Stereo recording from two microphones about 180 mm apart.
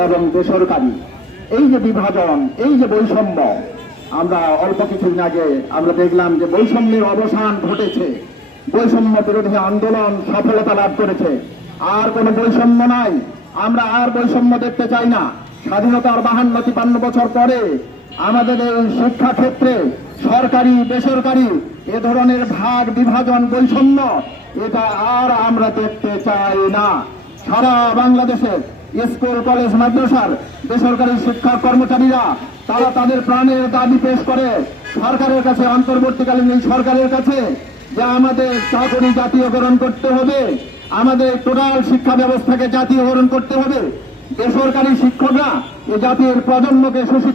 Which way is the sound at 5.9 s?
45° left (ahead or behind).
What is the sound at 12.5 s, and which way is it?
A man's voice, 50° left (ahead or behind).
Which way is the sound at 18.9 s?
40° left (ahead or behind).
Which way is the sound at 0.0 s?
50° left (ahead or behind).